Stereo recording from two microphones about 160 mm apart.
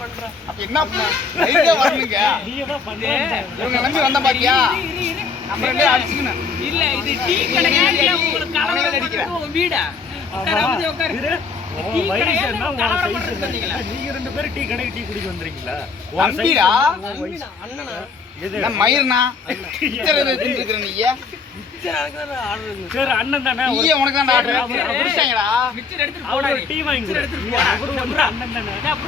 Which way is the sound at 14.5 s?
Centre (ahead or behind).